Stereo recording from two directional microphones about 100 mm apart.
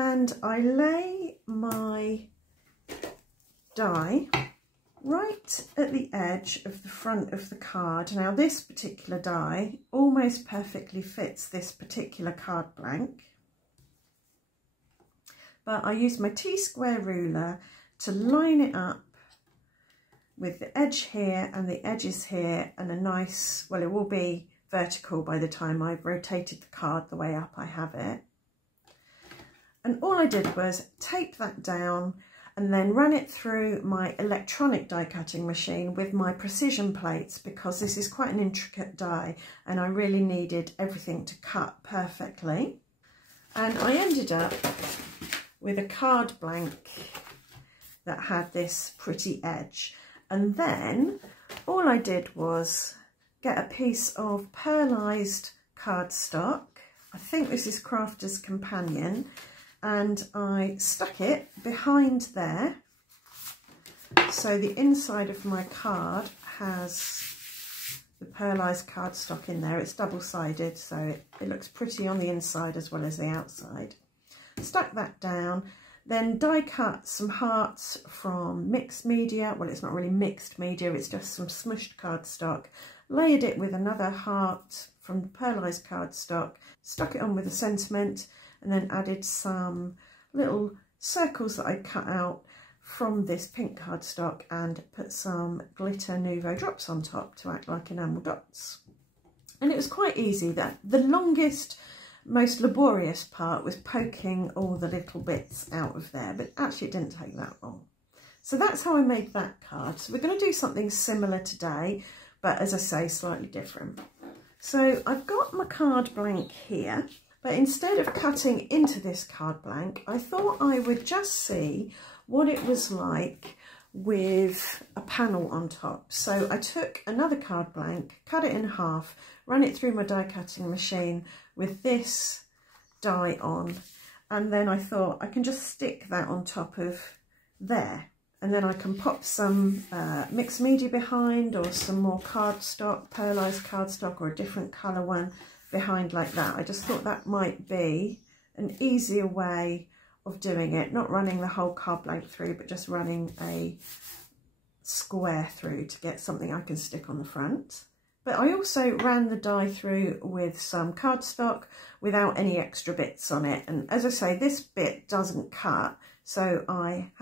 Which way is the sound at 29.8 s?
35° left (ahead or behind).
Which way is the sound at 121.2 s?
50° left (ahead or behind).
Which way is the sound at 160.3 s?
35° left (ahead or behind).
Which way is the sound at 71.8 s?
35° left (ahead or behind).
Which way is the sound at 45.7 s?
70° left (ahead or behind).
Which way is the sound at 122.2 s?
60° left (ahead or behind).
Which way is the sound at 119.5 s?
35° left (ahead or behind).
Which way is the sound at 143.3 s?
40° left (ahead or behind).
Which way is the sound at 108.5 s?
35° left (ahead or behind).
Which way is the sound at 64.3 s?
35° left (ahead or behind).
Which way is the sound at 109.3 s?
60° left (ahead or behind).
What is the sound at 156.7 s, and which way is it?
Speech, 50° left (ahead or behind).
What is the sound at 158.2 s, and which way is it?
Speech, 35° left (ahead or behind).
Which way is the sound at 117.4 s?
40° left (ahead or behind).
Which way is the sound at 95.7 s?
35° left (ahead or behind).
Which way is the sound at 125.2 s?
30° left (ahead or behind).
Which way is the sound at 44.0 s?
65° left (ahead or behind).